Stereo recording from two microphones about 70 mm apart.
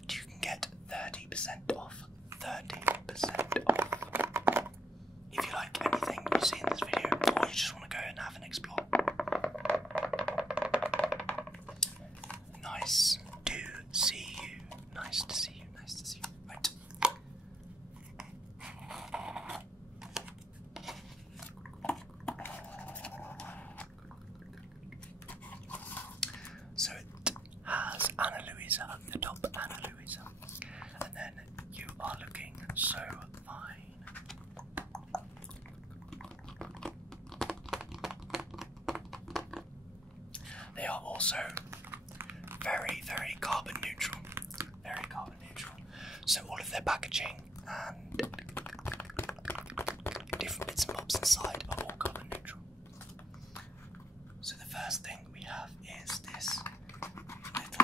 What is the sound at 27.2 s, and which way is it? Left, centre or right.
Chewing, centre.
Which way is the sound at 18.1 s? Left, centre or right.
Centre.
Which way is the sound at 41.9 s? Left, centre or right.
Right.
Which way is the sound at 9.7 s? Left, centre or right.
Centre.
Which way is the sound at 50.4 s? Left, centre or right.
Centre.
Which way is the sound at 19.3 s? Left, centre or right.
Centre.